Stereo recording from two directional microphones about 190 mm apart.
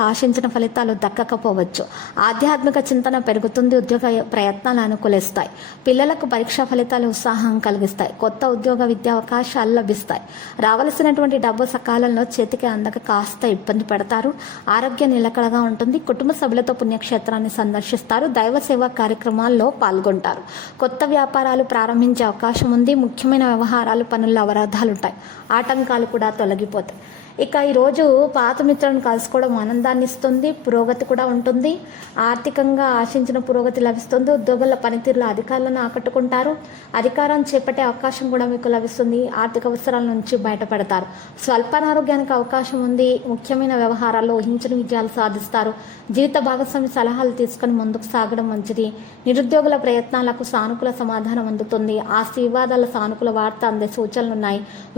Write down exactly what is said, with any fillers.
ఆశించిన ఫలితాలు దక్కకపోవచ్చు. ఆధ్యాత్మిక చింతన పెరుగుతుంది. ఉద్యోగ ప్రయత్నాలు అనుకూలిస్తాయి. పిల్లలకు పరీక్షా ఫలితాలు ఉత్సాహం కలిగిస్తాయి. కొత్త ఉద్యోగ విద్యా అవకాశాలు లభిస్తాయి. రావలసినటువంటి డబ్బు సకాలంలో చేతికి అందక కాస్త ఇబ్బంది పడతారు. ఆరోగ్యం నిలకడగా ఉంటుంది. కుటుంబ సభ్యులతో పుణ్యక్షేత్రాన్ని సందర్శిస్తారు. దైవ సేవా కార్యక్రమాల్లో పాల్గొంటారు. కొత్త వ్యాపారాలు ప్రారంభించే అవకాశం ఉంది. ముఖ్యమైన వ్యవహారాలు పనుల్లో అవరోధాలు ఉంటాయి. ఆటంకాలు కూడా తొలగిపోతాయి. ఇక ఈరోజు పాత మిత్రులను కలుసుకోవడం ఆనందాన్ని ఇస్తుంది. పురోగతి కూడా ఉంటుంది. ఆర్థికంగా ఆశించిన పురోగతి లభిస్తుంది. ఉద్యోగుల పనితీరులో అధికారులను ఆకట్టుకుంటారు. అధికారం చేపట్టే అవకాశం కూడా మీకు లభిస్తుంది. ఆర్థిక అవసరాల నుంచి బయటపడతారు. స్వల్ప అనారోగ్యానికి అవకాశం ఉంది. ముఖ్యమైన వ్యవహారాల్లో ఊహించిన విజయాలు సాధిస్తారు. జీవిత భాగస్వామి సలహాలు తీసుకుని ముందుకు సాగడం మంచిది. నిరుద్యోగుల ప్రయత్నాలకు సానుకూల సమాధానం అందుతుంది. ఆస్తి వివాదాల సానుకూల వార్త అందే సూచనలున్నాయి.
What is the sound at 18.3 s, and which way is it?
A woman's voice, 45° left (ahead or behind).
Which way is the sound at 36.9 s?
35° left (ahead or behind).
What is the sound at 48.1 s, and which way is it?
A woman's voice, 40° left (ahead or behind).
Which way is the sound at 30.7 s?
45° left (ahead or behind).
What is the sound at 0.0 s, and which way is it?
A woman's voice, 55° left (ahead or behind).